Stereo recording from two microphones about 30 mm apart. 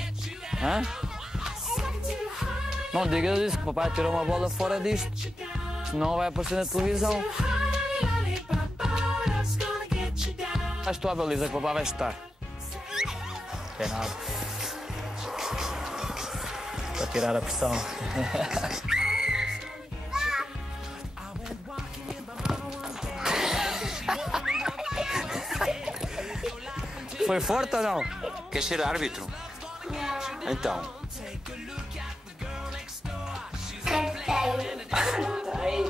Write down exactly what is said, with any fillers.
Hã? Não digas isso, que o papai tirou uma bola fora disto. Senão vai aparecer na televisão. Estás tu à baliza que o papai vai chutar. Não é nada. Para tirar a pressão. Foi forte ou não? Quer ser árbitro? Não. Então. Acertei.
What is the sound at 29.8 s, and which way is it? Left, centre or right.
Music, centre.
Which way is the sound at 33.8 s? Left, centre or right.
Centre.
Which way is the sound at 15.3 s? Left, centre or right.
Centre.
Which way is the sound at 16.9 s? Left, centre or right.
Centre.